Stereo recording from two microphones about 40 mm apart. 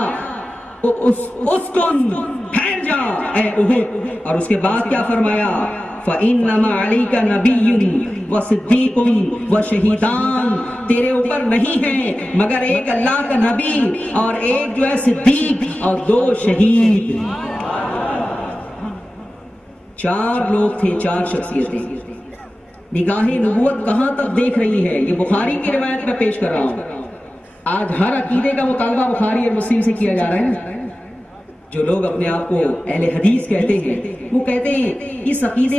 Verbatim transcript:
उस उसकुन ठहर जा ऐ उहुद। और उसके बाद क्या फरमाया, फ़इन्नमा अलैका नबिय्युन व सिद्दीकुन व शहीदान, तेरे ऊपर नहीं है मगर एक अल्लाह का नबी और एक जो है सिद्दीक और दो शहीद। चार लोग थे, चार शख्सियतें। निगाहे नबुवत कहां तक देख रही है, ये बुखारी की रिवायत में पेश कर रहा हूं। आज हर अकीदे का मुतालबा बुखारी और मुस्लिम से किया जा रहा है। जो लोग अपने आप को अहले हदीस कहते हैं वो कहते हैं इस अकीदे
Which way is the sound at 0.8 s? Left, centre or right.
Left.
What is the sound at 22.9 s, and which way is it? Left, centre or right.
A man's voice, left.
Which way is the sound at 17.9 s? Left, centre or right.
Left.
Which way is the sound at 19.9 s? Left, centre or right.
Left.